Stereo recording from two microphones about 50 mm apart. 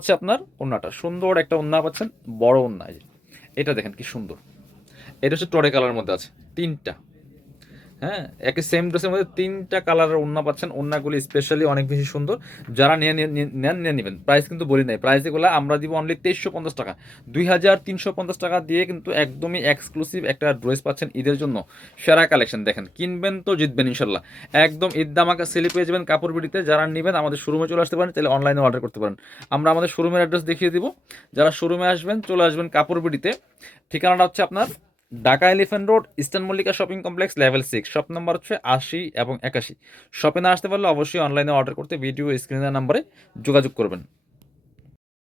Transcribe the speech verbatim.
হচ্ছে আপনার ওন্নাটা, সুন্দর একটা ওন্না পাচ্ছেন, বড় ওন্না। এটা দেখেন কি সুন্দর, এটা হচ্ছে টরে কালারের মধ্যে আছে তিনটা, হ্যাঁ একই সেম ড্রেসের মধ্যে তিনটা কালারের ওন্না পাচ্ছেন। ওন্নাগুলি স্পেশালি অনেক বেশি সুন্দর, যারা নিয়ে নেন নিয়ে নেবেন। প্রাইস কিন্তু বলি নাই, প্রাইস এগুলো আমরা দিব অনলি তেইশশো পঞ্চাশ টাকা, দুই হাজার তিনশো পঞ্চাশ টাকা দিয়ে কিন্তু একদমই এক্সক্লুসিভ একটা ড্রেস পাচ্ছেন ঈদের জন্য। সেরা কালেকশন দেখেন, কিনবেন তো জিতবেন ইনশাল্লাহ। একদম ঈদ দামাকা সেলে পেয়ে যাবেন কাপড় বিডিতে। যারা নেবেন আমাদের শোরুমে চলে আসতে পারেন, তাহলে অনলাইনে অর্ডার করতে পারেন। আমরা আমাদের শোরুমের অ্যাড্রেস দেখিয়ে দিব। যারা শোরুমে আসবেন চলে আসবেন কাপড় বিডিতে। ঠিকানাটা হচ্ছে আপনার Dhaka elephant road, eastern Mallika shopping complex, level six, shop number হচ্ছে আশি এবং একাশি। শপে না আসতে পারলে অবশ্যই অনলাইনে অর্ডার করতে ভিডিও স্ক্রিনের নাম্বারে যোগাযোগ করবেন।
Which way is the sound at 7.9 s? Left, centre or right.
Centre.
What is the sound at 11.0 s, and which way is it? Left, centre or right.
Speech, left.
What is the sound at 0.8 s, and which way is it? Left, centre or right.
Speech, left.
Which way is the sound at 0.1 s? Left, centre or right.
Centre.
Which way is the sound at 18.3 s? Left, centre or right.
Left.